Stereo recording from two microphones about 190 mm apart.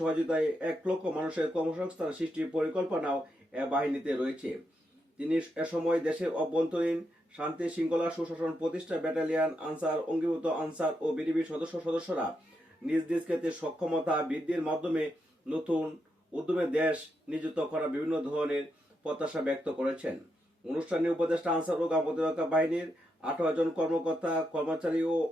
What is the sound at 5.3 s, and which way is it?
Speech, 5° right (ahead or behind).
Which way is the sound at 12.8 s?
5° right (ahead or behind).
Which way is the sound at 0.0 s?
5° right (ahead or behind).